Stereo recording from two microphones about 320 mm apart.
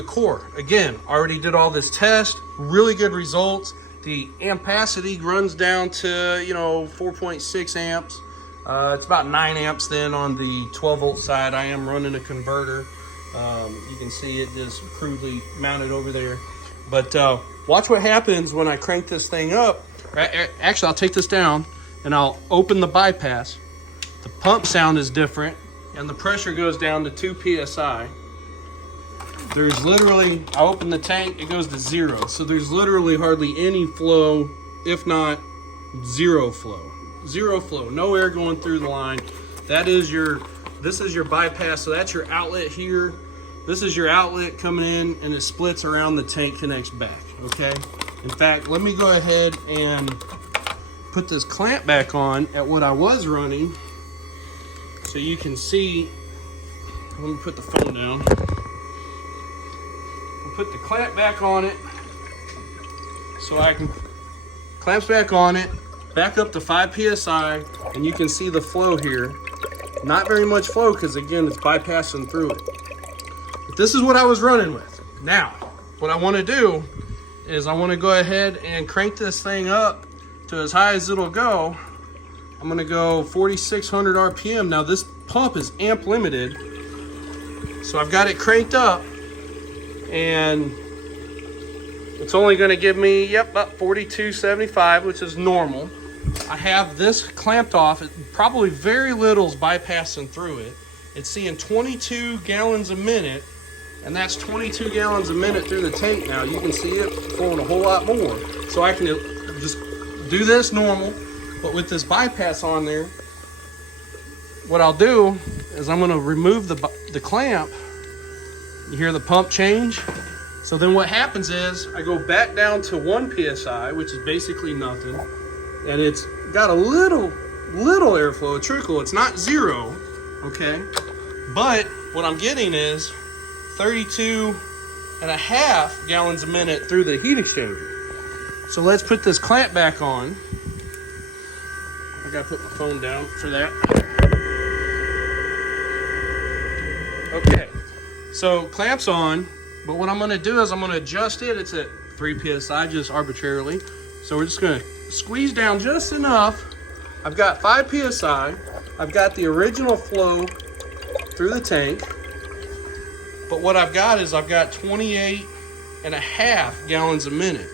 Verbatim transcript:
The core, again, already did all this test, really good results. The ampacity runs down to, you know, four point six amps. Uh, it's about nine amps then on the twelve volt side. I am running a converter. Um, you can see it just crudely mounted over there. But uh, watch what happens when I crank this thing up. Actually, I'll take this down and I'll open the bypass. The pump sound is different and the pressure goes down to two P S I. There's literally, I open the tank, it goes to zero. So there's literally hardly any flow, if not zero flow. Zero flow, no air going through the line. That is your, this is your bypass. So that's your outlet here. This is your outlet coming in and it splits around the tank, connects back, okay? In fact, let me go ahead and put this clamp back on at what I was running so you can see. Let me put the phone down. We'll put the clamp back on it so I can, clamps back on it, back up to five P S I, and you can see the flow here. Not very much flow because again, it's bypassing through it. But this is what I was running with. Now, what I want to do is I want to go ahead and crank this thing up to as high as it'll go. I'm going to go forty-six hundred R P M. Now this pump is amp limited, so I've got it cranked up and it's only going to give me, yep, about forty-two seventy-five, which is normal. I have this clamped off. It, probably very little's bypassing through it. It's seeing twenty-two gallons a minute, and that's twenty-two gallons a minute through the tank now. You can see it flowing a whole lot more. So I can just do this normal, but with this bypass on there, what I'll do is I'm gonna remove the, the clamp. You hear the pump change? So then what happens is I go back down to one P S I, which is basically nothing. And it's got a little, little airflow, a trickle. It's not zero, okay? But what I'm getting is thirty-two and a half gallons a minute through the heat exchanger. So let's put this clamp back on. I gotta put my phone down for that. Okay, so clamp's on, but what I'm gonna do is I'm gonna adjust it. It's at three P S I just arbitrarily. So we're just gonna squeeze down just enough. I've got five P S I. I've got the original flow through the tank. But what I've got is I've got twenty-eight and a half gallons a minute.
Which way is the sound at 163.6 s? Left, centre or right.
Centre.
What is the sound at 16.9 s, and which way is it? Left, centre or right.
A man's voice, centre.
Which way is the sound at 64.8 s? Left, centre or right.
Centre.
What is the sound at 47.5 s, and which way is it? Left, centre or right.
Speech, centre.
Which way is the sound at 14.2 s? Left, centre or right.
Centre.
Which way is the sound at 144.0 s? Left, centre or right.
Centre.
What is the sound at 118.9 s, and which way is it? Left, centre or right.
Speech, centre.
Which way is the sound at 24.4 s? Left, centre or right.
Centre.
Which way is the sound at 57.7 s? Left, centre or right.
Right.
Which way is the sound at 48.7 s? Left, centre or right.
Centre.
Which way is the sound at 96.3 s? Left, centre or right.
Centre.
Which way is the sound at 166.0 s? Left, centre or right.
Centre.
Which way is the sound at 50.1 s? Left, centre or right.
Centre.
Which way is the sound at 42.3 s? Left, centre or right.
Right.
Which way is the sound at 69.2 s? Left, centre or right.
Centre.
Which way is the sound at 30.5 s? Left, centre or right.
Centre.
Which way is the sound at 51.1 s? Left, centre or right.
Centre.